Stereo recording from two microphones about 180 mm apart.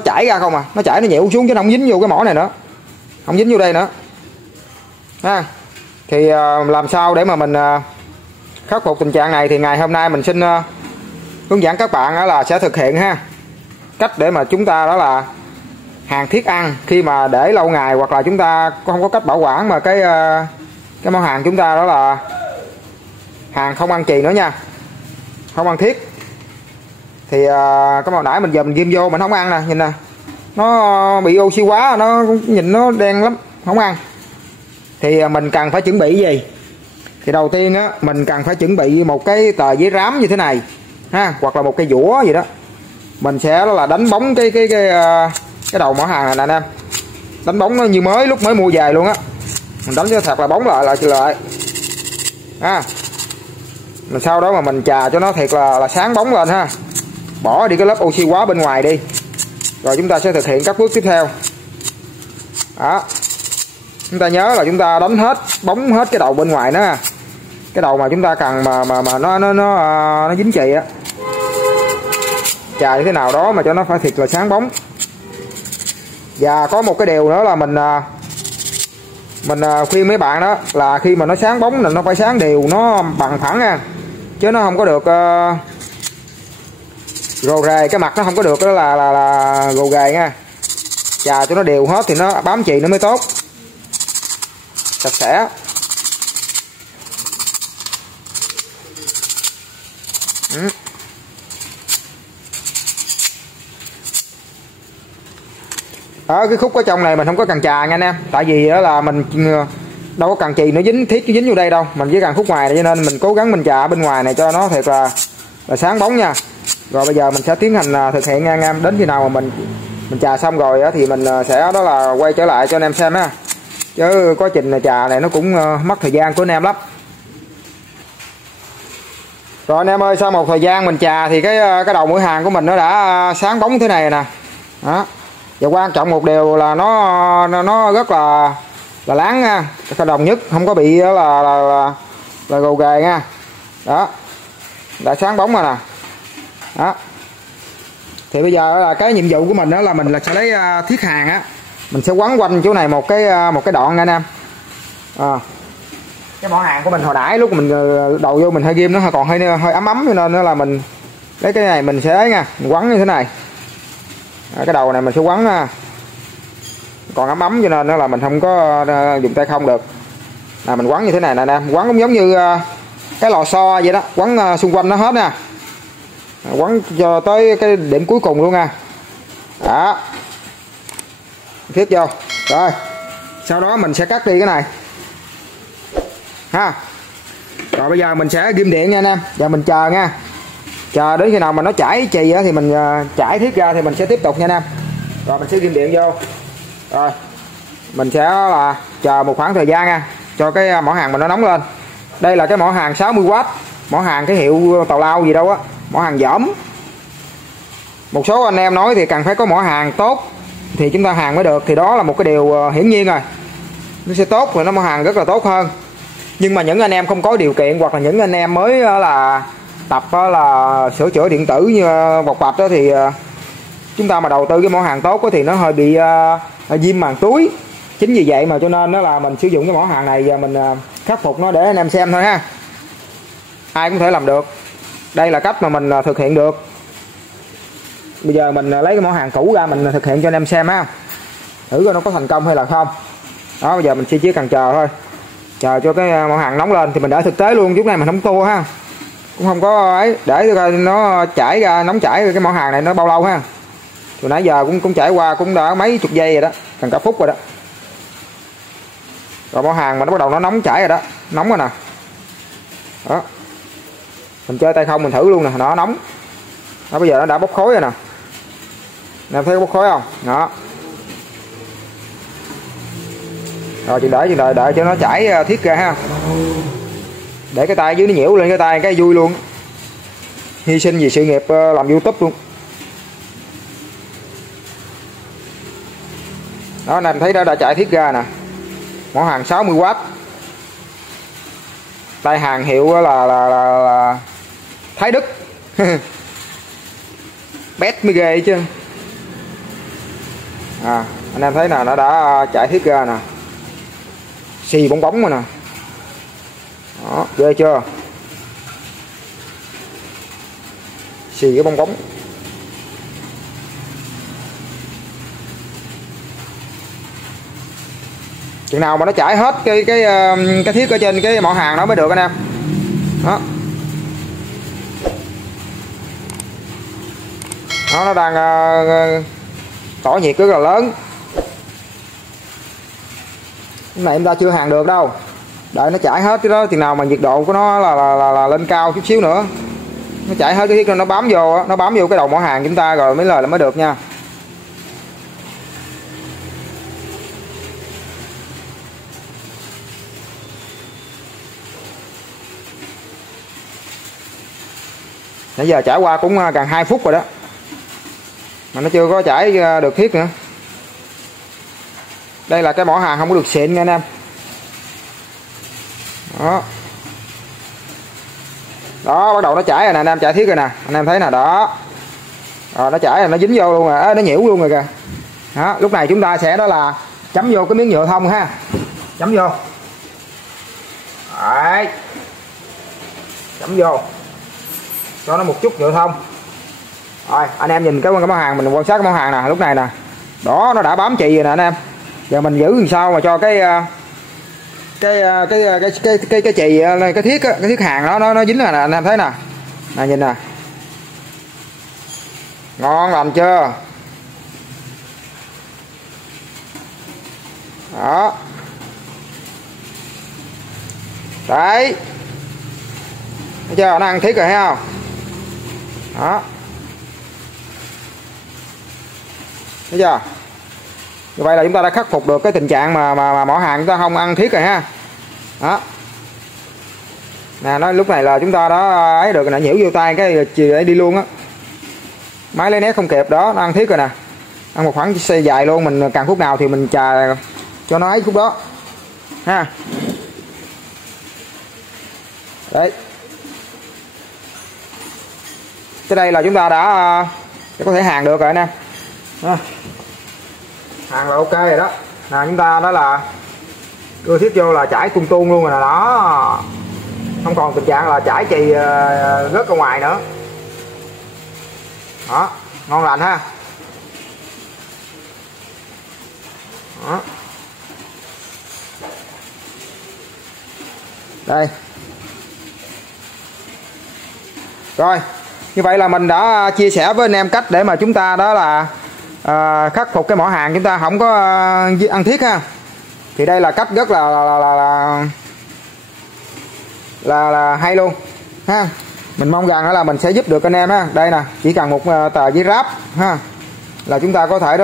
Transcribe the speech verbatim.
chảy ra không à, nó chảy nó nhẹo xuống chứ nó không dính vô cái mỏ này nữa, không dính vô đây nữa ha. Thì uh, làm sao để mà mình uh, khắc phục tình trạng này thì ngày hôm nay mình xin uh, hướng dẫn các bạn đó là sẽ thực hiện ha, cách để mà chúng ta đó là hàng thiết ăn khi mà để lâu ngày, hoặc là chúng ta không có cách bảo quản mà cái uh, cái món hàng chúng ta đó là hàng không ăn chì nữa nha, không ăn thiết. Thì uh, cái hồi nãy mình giờ mình ghim vô mình không ăn nè, nhìn nè, nó bị oxy quá, nó nhìn nó đen lắm, không ăn. Thì uh, mình cần phải chuẩn bị gì? Thì đầu tiên á, mình cần phải chuẩn bị một cái tờ giấy rám như thế này ha, hoặc là một cây dũa gì đó. Mình sẽ là đánh bóng cái cái cái uh, cái đầu mỏ hàng này nè anh em, đánh bóng nó như mới lúc mới mua về luôn á, mình đánh cho thật là bóng lại lại lại ha. Mình sau đó mà mình chà cho nó thiệt là là sáng bóng lên ha, bỏ đi cái lớp oxy hóa bên ngoài đi, rồi chúng ta sẽ thực hiện các bước tiếp theo đó. Chúng ta nhớ là chúng ta đánh hết bóng hết cái đầu bên ngoài nữa, cái đầu mà chúng ta cần mà mà mà nó nó nó nó dính chì á, chà như thế nào đó mà cho nó phải thiệt là sáng bóng. Và có một cái điều nữa là mình mình khuyên mấy bạn đó là khi mà nó sáng bóng là nó phải sáng đều, nó bằng phẳng nha, chứ nó không có được uh, rồ rề, cái mặt nó không có được đó là là, là rồ rề nha. Chà cho nó đều hết thì nó bám chì nó mới tốt, sạch sẽ. Ừ. Ở cái khúc ở trong này mình không có cần chà nha anh em, tại vì đó là mình đâu có cần chì nó dính thiết nó dính vô đây đâu, mình chỉ cần khúc ngoài này, cho nên mình cố gắng mình chà bên ngoài này cho nó thật là là sáng bóng nha. Rồi bây giờ mình sẽ tiến hành thực hiện nha anh em, đến khi nào mà mình mình chà xong rồi á thì mình sẽ đó là quay trở lại cho anh em xem ha, chứ quá trình chà này nó cũng mất thời gian của anh em lắm. Rồi anh em ơi, sau một thời gian mình chà thì cái cái đầu mũi hàng của mình nó đã sáng bóng thế này nè đó. Và quan trọng một điều là nó nó, nó rất là là láng nha, cái đồng nhất không có bị là là là, là gồ ghề nha đó, đã sáng bóng rồi nè đó. Thì bây giờ là cái nhiệm vụ của mình đó là mình là sẽ lấy uh, thiết hàng á, mình sẽ quấn quanh chỗ này một cái uh, một cái đoạn nha anh em. À, cái mỏ hàng của mình hồi nãy lúc mình đầu vô mình hơi ghim nó còn hơi hơi ấm ấm, cho nên nó là mình lấy cái này mình sẽ nha, mình quấn như thế này. À, cái đầu này mình sẽ quấn ha, còn ấm ấm cho nên nó là mình không có uh, dùng tay không được, là mình quấn như thế này nè anh em, quấn cũng giống như uh, cái lò xo vậy đó, quấn uh, xung quanh nó hết nha, quấn cho tới cái điểm cuối cùng luôn nha đó, thiết vô. Rồi sau đó mình sẽ cắt đi cái này ha. Rồi bây giờ mình sẽ ghim điện nha anh em, và mình chờ nha, chờ đến khi nào mà nó chảy chì thì mình uh, chảy thiết ra thì mình sẽ tiếp tục nha anh em. Rồi mình sẽ ghim điện vô, rồi mình sẽ là chờ một khoảng thời gian nha, cho cái mỏ hàng mình nó nóng lên. Đây là cái mỏ hàng sáu mươi oát, mỏ hàng cái hiệu tào lao gì đâu á, mỏ hàng dởm. Một số anh em nói thì cần phải có mỏ hàng tốt thì chúng ta hàng mới được, thì đó là một cái điều hiển nhiên rồi, nó sẽ tốt rồi, nó mỏ hàng rất là tốt hơn. Nhưng mà những anh em không có điều kiện, hoặc là những anh em mới là tập là sửa chữa điện tử như bọc bạch đó, thì chúng ta mà đầu tư cái mỏ hàng tốt thì nó hơi bị uh, diêm màng túi. Chính vì vậy mà cho nên đó là mình sử dụng cái mỏ hàng này và mình uh, khắc phục nó để anh em xem thôi ha. Ai cũng thể làm được, đây là cách mà mình uh, thực hiện được. Bây giờ mình uh, lấy cái mỏ hàng cũ ra mình thực hiện cho anh em xem ha, thử coi nó có thành công hay là không. Đó, bây giờ mình chỉ chỉ cần chờ thôi, chờ cho cái mỏ hàng nóng lên thì mình để thực tế luôn, chút này mình không tua ha, cũng không có ấy, để coi nó chảy ra, nóng chảy cái mỏ hàng này nó bao lâu ha. Từ nãy giờ cũng cũng trải qua cũng đã mấy chục giây rồi đó, gần cả phút rồi đó. Rồi mỏ hàng mà nó bắt đầu nó nóng chảy rồi đó, nóng rồi nè đó. Mình chơi tay không mình thử luôn nè, nó nóng. Đó, bây giờ nó đã bốc khói rồi nè. Em thấy bốc khói không? Đó. Rồi chị để chị đợi đợi cho nó chảy thiết ra ha. Để cái tay dưới nó nhiễu lên cái tay cái vui luôn. Hy sinh vì sự nghiệp làm YouTube luôn. Đó, anh thấy đó đã chạy thiết ra nè. Mỏ hàng sáu mươi oát. Tay hàng hiệu là là, là, là Thái Đức. Bét mới ghê chứ. À, anh em thấy nè, nó đã chạy thiết ra nè. Xì bóng bóng rồi nè. Đó, ghê chưa? Xì cái bong bóng. Chừng nào mà nó chảy hết cái cái cái thiết ở trên cái mỏ hàng đó mới được anh em. Đó. Đó, nó đang uh, tỏ nhiệt rất là lớn. Cái này em ta chưa hàng được đâu. Đợi nó chảy hết cái đó, chừng nào mà nhiệt độ của nó là là, là, là lên cao chút xíu nữa. Nó chảy hết cái thiết nó bám vô, nó bám vô cái đầu mỏ hàng chúng ta rồi mới lời là mới được nha. Nãy giờ trải qua cũng gần hai phút rồi đó. Mà nó chưa có chảy được thiết nữa. Đây là cái mỏ hàng không có được xịn nha anh em. Đó. Đó, bắt đầu nó chảy rồi nè anh em, chảy thiết rồi nè. Anh em thấy nè, đó. Rồi nó chảy rồi, nó dính vô luôn rồi, à, nó nhiễu luôn rồi kìa. Đó, lúc này chúng ta sẽ đó là chấm vô cái miếng nhựa thông ha. Chấm vô. Đấy. Chấm vô. Cho nó một chút nhựa thông. Rồi, anh em nhìn cái cái mỏ hàng, mình quan sát cái mỏ hàng nè, lúc này nè. Đó, nó đã bám chì rồi nè anh em. Giờ mình giữ làm sao mà cho cái cái cái cái cái cái cái chì cái thiết cái thiết hàng đó nó nó dính rồi nè anh em thấy nè. Nè nhìn nè. Ngon lành chưa? Đó. Đấy. Thấy chưa? Nó ăn thiết rồi thấy không? Đó. Thấy chưa? Như vậy là chúng ta đã khắc phục được cái tình trạng mà mà, mà mỏ hàng chúng ta không ăn thiết rồi ha. Đó. Nè, nó lúc này là chúng ta đã ấy được nè, nhiễu vô tay cái để đi luôn á. Máy lấy nét không kịp đó, nó ăn thiết rồi nè. Ăn một khoảng xe dài luôn, mình càng khúc nào thì mình chà cho nó ấy khúc đó. Ha. Đấy. Tới đây là chúng ta đã, đã có thể hàng được rồi anh em. Ha. Hàng là ok rồi đó. Nè chúng ta đó là đưa thiết vô là chảy tung tung luôn rồi nè, đó. Không còn tình trạng là chảy chì rớt ra ngoài nữa. Đó, ngon lành ha. Đó. Đây. Rồi, như vậy là mình đã chia sẻ với anh em cách để mà chúng ta đó là à, khắc phục cái mỏ hàng chúng ta không có uh, ăn thiết ha. Thì đây là cách rất là là là, là, là, là, là hay luôn ha. Mình mong rằng là mình sẽ giúp được anh em ha. Đây nè, chỉ cần một tờ giấy ráp ha là chúng ta có thể đó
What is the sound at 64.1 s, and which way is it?
Speech, 10° left (ahead or behind).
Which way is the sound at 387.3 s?
15° left (ahead or behind).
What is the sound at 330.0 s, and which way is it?
Speech, centre (ahead or behind).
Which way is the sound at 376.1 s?
15° right (ahead or behind).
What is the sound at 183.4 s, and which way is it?
Speech, 80° left.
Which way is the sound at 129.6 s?
10° left (ahead or behind).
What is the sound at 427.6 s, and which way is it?
Speech, 5° left (ahead or behind).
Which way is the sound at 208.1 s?
10° left (ahead or behind).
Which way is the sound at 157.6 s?
25° left (ahead or behind).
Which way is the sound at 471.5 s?
25° left (ahead or behind).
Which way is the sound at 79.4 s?
10° left (ahead or behind).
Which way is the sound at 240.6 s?
20° left (ahead or behind).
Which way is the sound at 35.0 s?
10° left (ahead or behind).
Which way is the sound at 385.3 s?
5° left (ahead or behind).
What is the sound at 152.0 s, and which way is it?
Speech, 10° left (ahead or behind).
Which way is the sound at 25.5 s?
10° left (ahead or behind).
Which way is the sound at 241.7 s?
30° left (ahead or behind).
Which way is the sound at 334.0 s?
25° left (ahead or behind).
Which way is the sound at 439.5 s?
10° left (ahead or behind).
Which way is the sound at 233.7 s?
10° left (ahead or behind).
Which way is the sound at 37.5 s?
35° left (ahead or behind).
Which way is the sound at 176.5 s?
Centre (ahead or behind).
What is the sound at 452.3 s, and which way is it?
Speech, 15° left (ahead or behind).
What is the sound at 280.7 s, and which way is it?
Speech, centre (ahead or behind).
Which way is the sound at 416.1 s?
15° right (ahead or behind).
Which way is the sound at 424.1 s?
5° left (ahead or behind).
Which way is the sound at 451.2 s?
25° left (ahead or behind).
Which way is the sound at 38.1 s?
55° left (ahead or behind).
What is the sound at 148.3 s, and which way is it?
Speech, 35° left (ahead or behind).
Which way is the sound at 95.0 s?
10° left (ahead or behind).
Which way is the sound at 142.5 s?
5° left (ahead or behind).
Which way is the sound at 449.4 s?
25° right (ahead or behind).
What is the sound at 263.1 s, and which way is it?
Speech, centre (ahead or behind).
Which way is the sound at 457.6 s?
10° left (ahead or behind).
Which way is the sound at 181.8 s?
5° left (ahead or behind).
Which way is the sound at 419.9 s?
5° left (ahead or behind).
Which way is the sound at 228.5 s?
35° left (ahead or behind).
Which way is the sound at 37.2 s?
15° left (ahead or behind).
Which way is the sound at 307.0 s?
5° left (ahead or behind).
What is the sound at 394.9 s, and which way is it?
Speech, 35° left (ahead or behind).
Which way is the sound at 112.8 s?
Centre (ahead or behind).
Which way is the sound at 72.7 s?
10° left (ahead or behind).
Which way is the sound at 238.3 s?
40° right (ahead or behind).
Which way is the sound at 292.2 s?
5° left (ahead or behind).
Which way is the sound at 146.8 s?
5° left (ahead or behind).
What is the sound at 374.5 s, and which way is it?
Speech, 25° right (ahead or behind).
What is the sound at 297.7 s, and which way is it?
Speech, 5° left (ahead or behind).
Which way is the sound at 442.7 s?
30° left (ahead or behind).